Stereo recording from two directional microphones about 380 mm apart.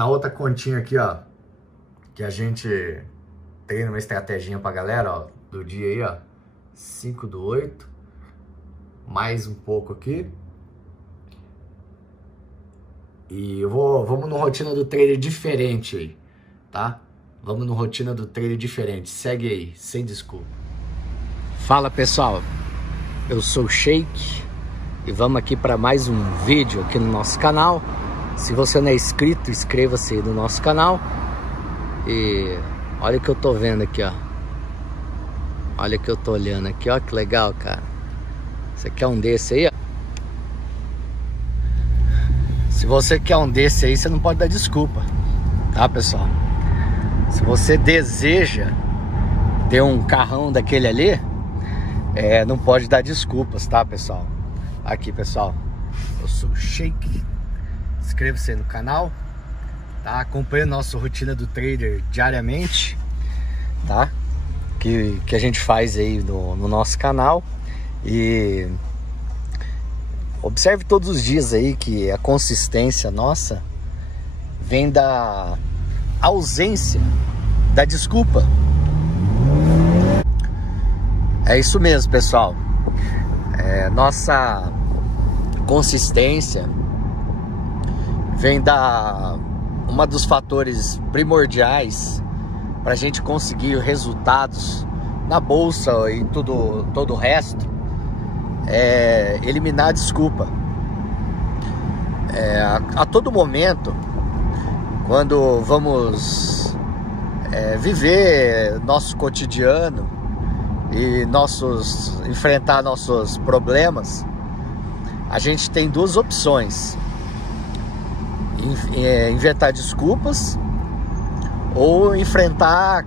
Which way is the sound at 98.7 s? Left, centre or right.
Centre.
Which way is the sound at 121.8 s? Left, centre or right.
Centre.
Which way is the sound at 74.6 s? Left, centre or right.
Centre.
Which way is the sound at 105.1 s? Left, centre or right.
Centre.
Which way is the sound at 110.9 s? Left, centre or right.
Centre.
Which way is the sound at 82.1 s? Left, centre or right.
Centre.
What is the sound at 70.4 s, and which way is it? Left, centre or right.
Speech, centre.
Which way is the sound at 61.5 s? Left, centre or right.
Centre.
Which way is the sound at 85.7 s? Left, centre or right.
Centre.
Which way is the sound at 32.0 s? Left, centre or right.
Centre.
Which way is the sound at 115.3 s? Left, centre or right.
Centre.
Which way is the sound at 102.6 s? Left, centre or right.
Centre.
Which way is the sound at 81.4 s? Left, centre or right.
Centre.